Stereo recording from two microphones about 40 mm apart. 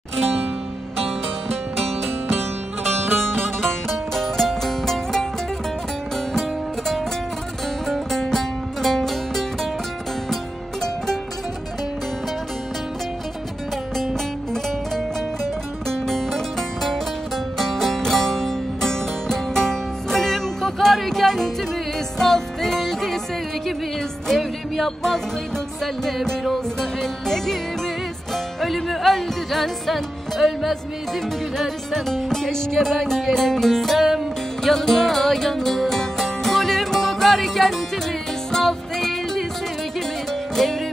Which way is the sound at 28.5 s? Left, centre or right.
Centre.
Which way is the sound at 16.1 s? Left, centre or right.
Centre.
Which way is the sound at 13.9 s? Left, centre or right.
Centre.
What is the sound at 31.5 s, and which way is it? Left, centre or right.
Music, centre.